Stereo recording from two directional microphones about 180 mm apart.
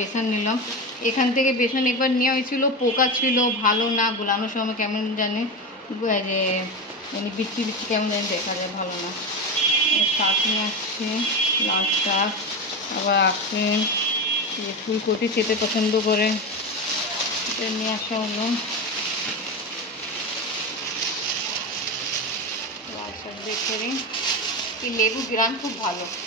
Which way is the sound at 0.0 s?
40° left (ahead or behind).